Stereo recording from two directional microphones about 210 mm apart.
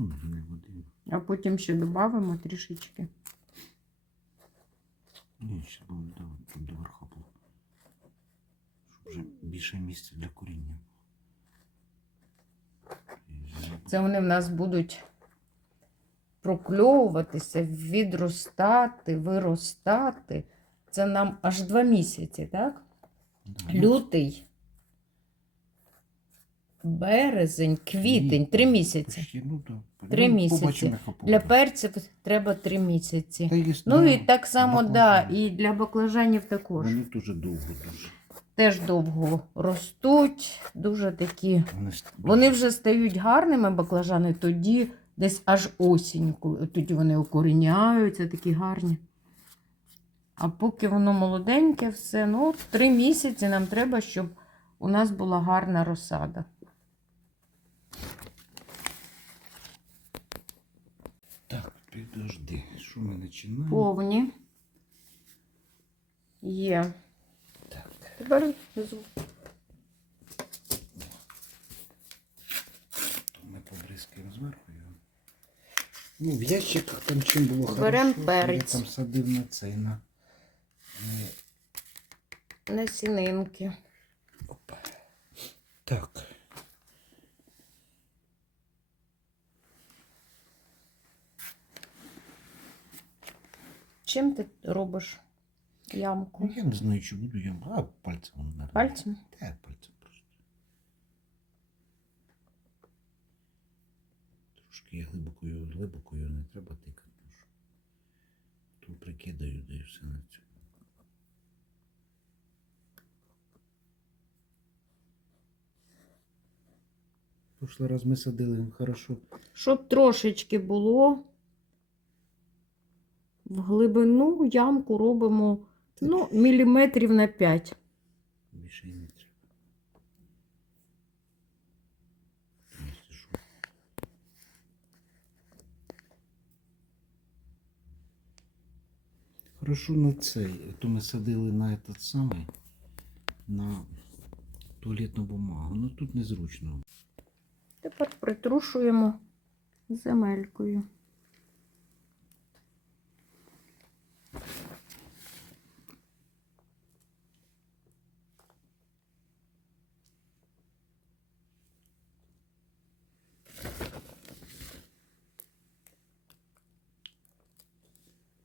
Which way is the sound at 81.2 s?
30° right (ahead or behind).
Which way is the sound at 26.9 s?
30° right (ahead or behind).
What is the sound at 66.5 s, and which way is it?
Speech, 15° right (ahead or behind).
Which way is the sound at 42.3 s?
20° right (ahead or behind).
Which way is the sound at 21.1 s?
25° right (ahead or behind).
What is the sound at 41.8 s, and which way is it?
Speech, 30° right (ahead or behind).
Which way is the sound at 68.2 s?
10° right (ahead or behind).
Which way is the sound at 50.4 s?
20° right (ahead or behind).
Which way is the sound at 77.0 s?
15° right (ahead or behind).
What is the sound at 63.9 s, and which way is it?
Speech, 15° right (ahead or behind).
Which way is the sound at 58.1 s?
15° left (ahead or behind).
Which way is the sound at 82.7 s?
20° right (ahead or behind).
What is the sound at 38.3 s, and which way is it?
Speech, 20° right (ahead or behind).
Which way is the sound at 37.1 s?
40° right (ahead or behind).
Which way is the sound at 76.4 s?
35° right (ahead or behind).